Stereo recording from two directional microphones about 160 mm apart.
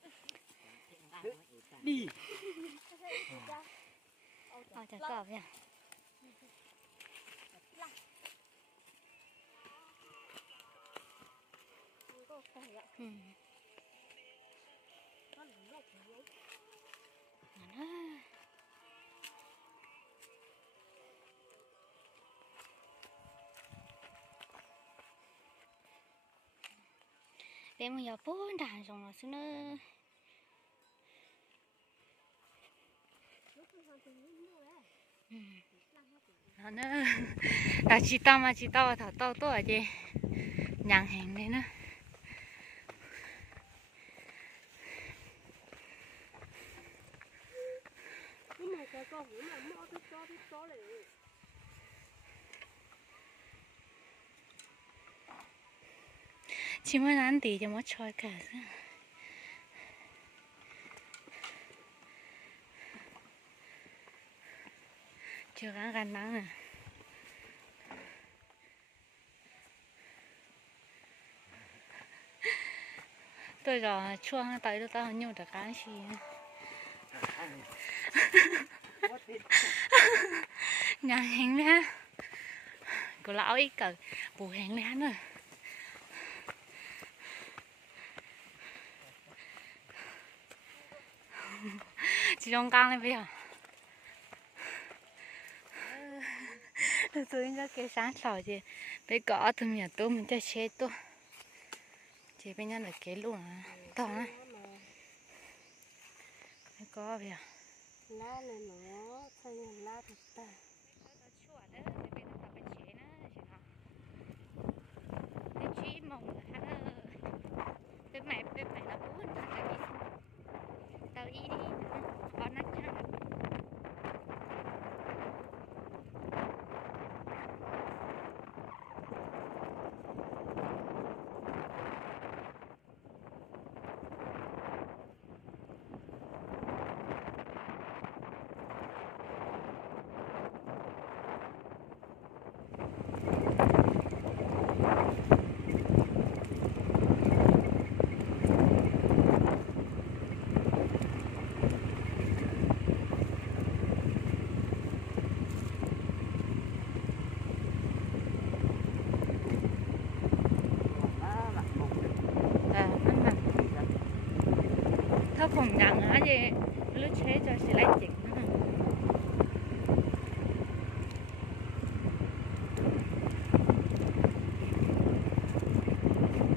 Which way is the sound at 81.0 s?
Centre (ahead or behind).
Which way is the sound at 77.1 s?
15° left (ahead or behind).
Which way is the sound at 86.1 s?
10° left (ahead or behind).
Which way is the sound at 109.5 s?
15° left (ahead or behind).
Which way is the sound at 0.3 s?
Centre (ahead or behind).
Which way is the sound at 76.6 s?
35° left (ahead or behind).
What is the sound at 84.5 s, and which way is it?
Speech, 15° left (ahead or behind).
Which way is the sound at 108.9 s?
5° left (ahead or behind).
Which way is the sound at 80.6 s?
15° left (ahead or behind).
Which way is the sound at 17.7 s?
Centre (ahead or behind).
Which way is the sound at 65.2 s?
Centre (ahead or behind).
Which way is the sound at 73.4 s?
Centre (ahead or behind).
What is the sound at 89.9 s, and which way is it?
Sniff, 5° left (ahead or behind).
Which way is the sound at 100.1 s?
10° right (ahead or behind).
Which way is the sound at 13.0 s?
Centre (ahead or behind).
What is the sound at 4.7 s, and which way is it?
Speech, 10° right (ahead or behind).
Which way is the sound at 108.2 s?
25° left (ahead or behind).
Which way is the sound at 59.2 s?
Centre (ahead or behind).